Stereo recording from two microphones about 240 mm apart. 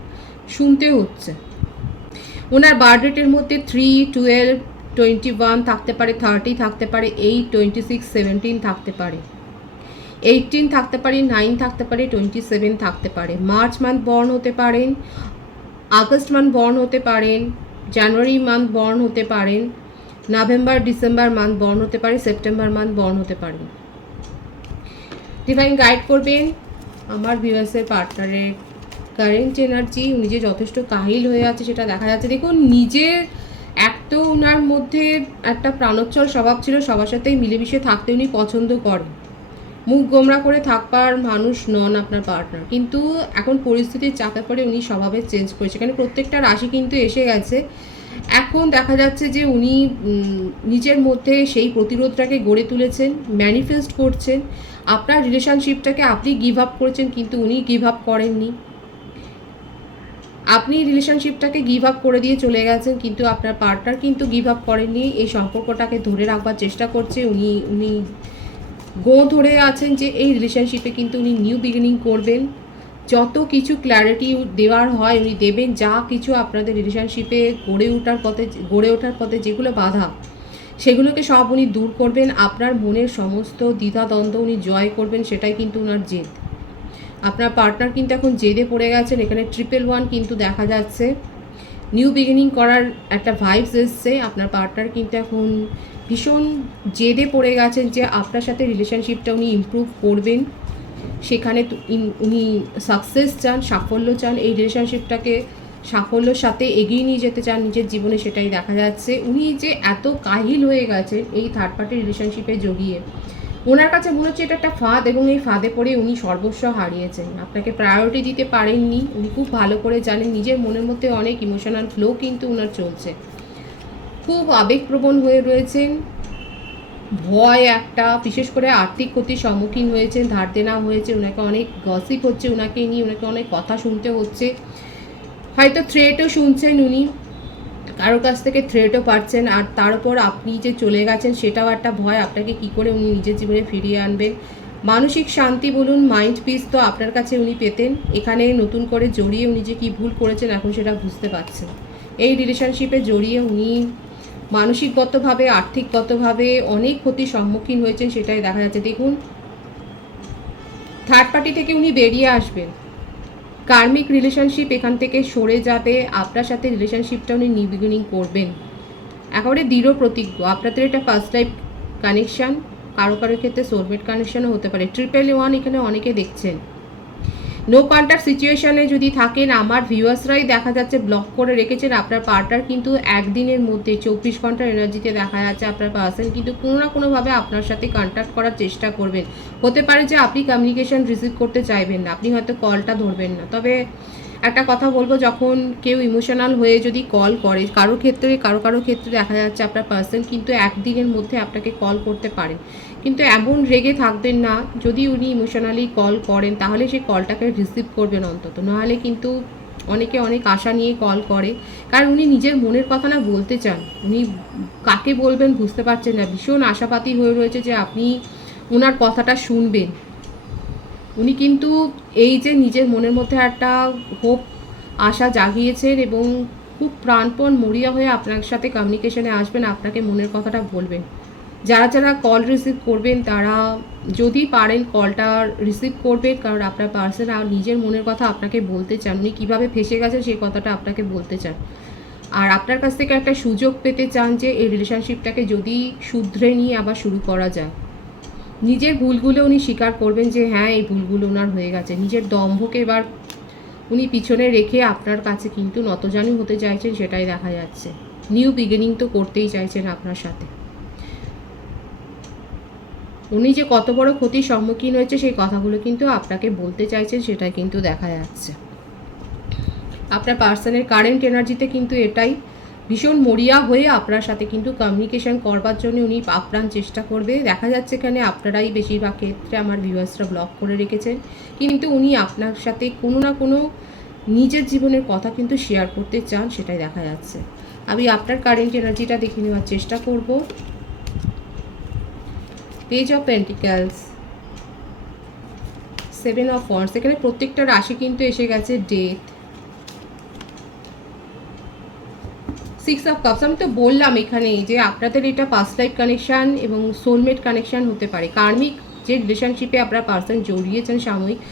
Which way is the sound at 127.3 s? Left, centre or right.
Left.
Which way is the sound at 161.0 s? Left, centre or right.
Left.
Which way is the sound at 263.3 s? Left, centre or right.
Left.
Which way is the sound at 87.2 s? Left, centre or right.
Left.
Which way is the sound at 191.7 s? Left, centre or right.
Left.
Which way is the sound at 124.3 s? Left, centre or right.
Left.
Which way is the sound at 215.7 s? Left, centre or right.
Left.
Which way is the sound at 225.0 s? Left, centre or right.
Left.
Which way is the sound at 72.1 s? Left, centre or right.
Left.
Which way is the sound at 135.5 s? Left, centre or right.
Left.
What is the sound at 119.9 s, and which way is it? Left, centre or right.
A woman's voice, left.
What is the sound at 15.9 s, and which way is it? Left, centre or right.
A woman's voice, left.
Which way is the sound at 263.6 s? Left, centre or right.
Left.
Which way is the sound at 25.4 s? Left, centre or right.
Left.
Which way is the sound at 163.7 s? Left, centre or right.
Left.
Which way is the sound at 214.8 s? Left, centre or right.
Left.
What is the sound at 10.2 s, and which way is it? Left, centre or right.
A woman's voice, left.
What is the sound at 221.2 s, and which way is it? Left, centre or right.
A woman's voice, left.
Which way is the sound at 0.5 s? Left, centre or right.
Left.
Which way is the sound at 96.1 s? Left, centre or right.
Left.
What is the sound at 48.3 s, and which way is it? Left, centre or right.
A woman's voice, left.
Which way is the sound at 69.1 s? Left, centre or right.
Left.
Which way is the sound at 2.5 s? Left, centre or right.
Left.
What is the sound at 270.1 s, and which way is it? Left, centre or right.
A woman's voice, left.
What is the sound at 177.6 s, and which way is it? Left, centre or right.
A woman's voice, left.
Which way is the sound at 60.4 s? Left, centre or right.
Left.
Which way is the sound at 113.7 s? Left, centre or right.
Left.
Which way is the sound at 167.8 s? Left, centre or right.
Left.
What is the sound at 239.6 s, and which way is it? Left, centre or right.
A woman's voice, left.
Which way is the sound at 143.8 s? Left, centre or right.
Left.